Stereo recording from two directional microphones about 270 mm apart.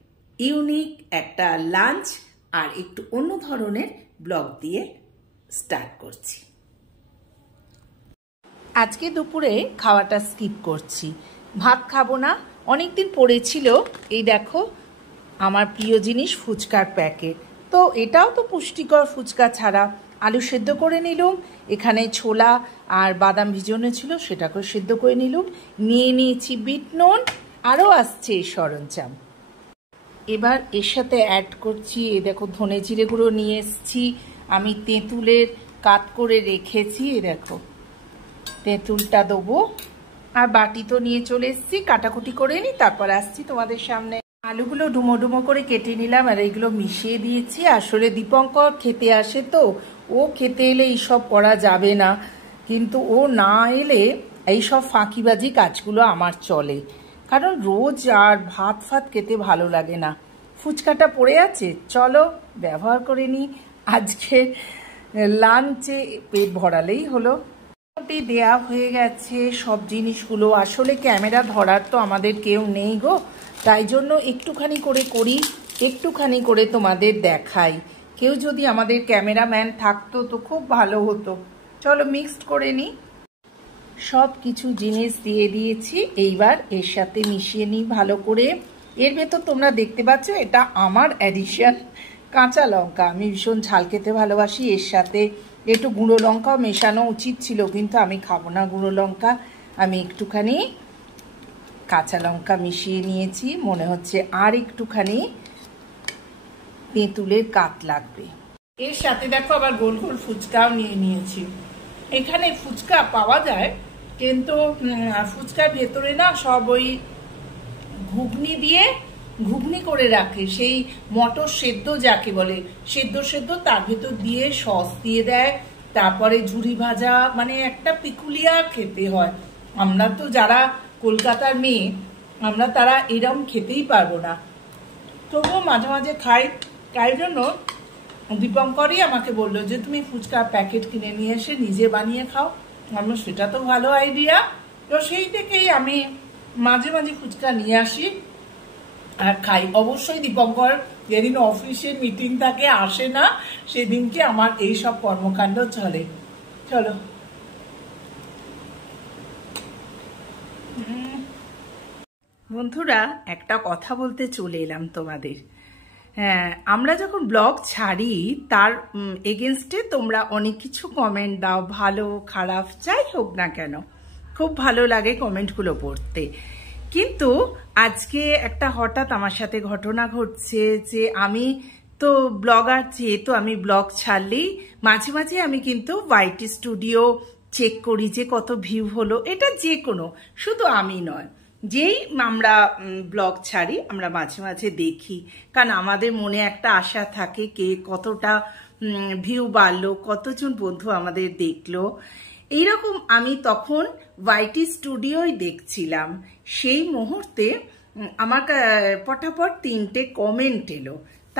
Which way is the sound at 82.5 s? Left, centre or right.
Centre.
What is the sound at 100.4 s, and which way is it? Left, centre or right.
Speech, centre.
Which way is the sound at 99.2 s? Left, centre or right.
Right.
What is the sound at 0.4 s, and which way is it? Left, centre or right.
A woman's voice, centre.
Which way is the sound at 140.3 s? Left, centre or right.
Centre.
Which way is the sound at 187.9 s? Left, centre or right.
Centre.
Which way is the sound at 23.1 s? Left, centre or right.
Right.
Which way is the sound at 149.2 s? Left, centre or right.
Centre.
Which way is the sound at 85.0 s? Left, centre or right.
Centre.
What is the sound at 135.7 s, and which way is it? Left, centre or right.
A woman's voice, centre.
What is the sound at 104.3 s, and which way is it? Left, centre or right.
A woman's voice, right.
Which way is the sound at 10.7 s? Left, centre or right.
Right.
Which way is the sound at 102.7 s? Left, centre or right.
Centre.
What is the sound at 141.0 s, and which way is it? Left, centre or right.
Speech, centre.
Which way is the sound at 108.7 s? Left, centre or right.
Centre.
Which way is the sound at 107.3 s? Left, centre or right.
Right.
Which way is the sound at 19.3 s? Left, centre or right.
Right.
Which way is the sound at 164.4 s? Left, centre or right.
Centre.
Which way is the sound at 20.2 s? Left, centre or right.
Centre.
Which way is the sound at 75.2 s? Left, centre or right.
Right.